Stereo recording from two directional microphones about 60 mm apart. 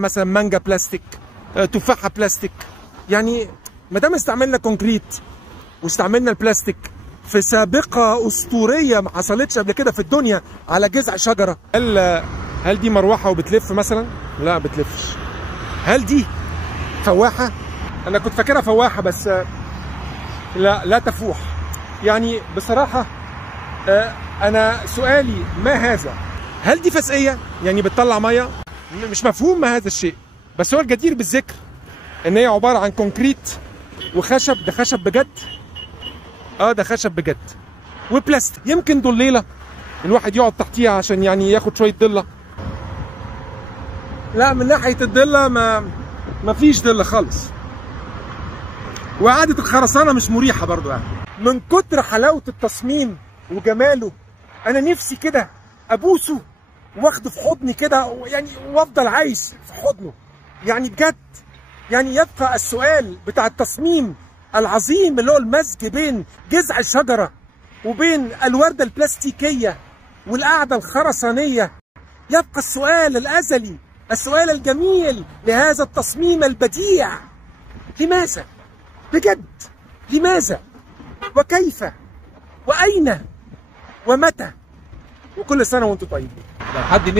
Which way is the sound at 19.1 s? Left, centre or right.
Left.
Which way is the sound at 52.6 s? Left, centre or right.
Left.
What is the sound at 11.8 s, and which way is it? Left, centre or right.
Speech, left.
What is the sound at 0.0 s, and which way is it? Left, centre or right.
Speech, left.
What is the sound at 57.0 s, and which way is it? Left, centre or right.
A woman's voice, left.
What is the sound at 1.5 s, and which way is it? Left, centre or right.
Speech, centre.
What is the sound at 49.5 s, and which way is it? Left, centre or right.
Speech, left.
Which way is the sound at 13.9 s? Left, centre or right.
Left.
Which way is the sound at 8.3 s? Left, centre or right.
Left.